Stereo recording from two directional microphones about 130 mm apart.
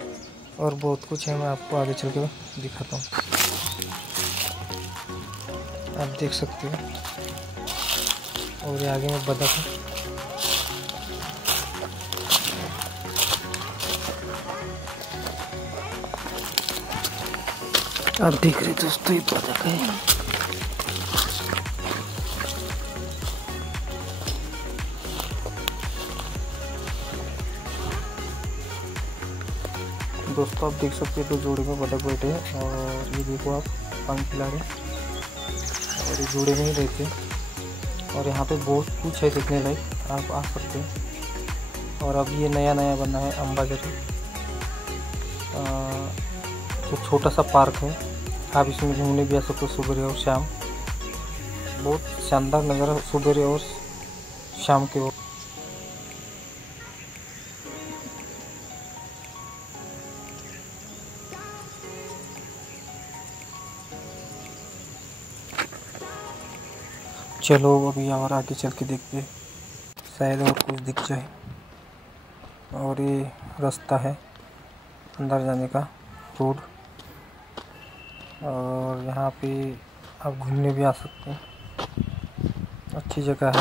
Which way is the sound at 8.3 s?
5° right (ahead or behind).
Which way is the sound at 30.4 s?
Centre (ahead or behind).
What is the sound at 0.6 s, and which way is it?
Speech, centre (ahead or behind).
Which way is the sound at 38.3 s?
Centre (ahead or behind).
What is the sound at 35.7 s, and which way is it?
Music, centre (ahead or behind).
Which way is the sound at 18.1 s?
5° right (ahead or behind).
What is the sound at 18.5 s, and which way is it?
Speech, 20° right (ahead or behind).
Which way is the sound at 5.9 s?
Centre (ahead or behind).